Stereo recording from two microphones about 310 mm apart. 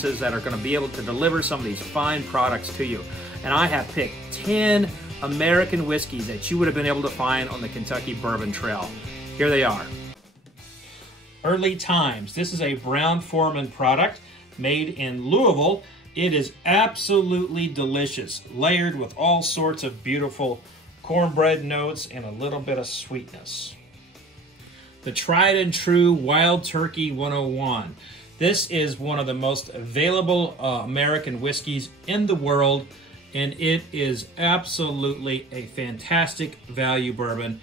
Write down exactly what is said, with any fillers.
that are going to be able to deliver some of these fine products to you. And I have picked ten American whiskeys that you would have been able to find on the Kentucky Bourbon Trail. Here they are. Early Times. This is a Brown-Forman product made in Louisville. It is absolutely delicious, layered with all sorts of beautiful cornbread notes and a little bit of sweetness. The tried and true Wild Turkey one oh one. This is one of the most available uh, American whiskeys in the world, and it is absolutely a fantastic value bourbon.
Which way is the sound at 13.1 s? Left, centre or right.
Centre.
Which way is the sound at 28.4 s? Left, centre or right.
Centre.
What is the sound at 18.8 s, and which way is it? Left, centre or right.
Speech, centre.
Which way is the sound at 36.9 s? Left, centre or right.
Centre.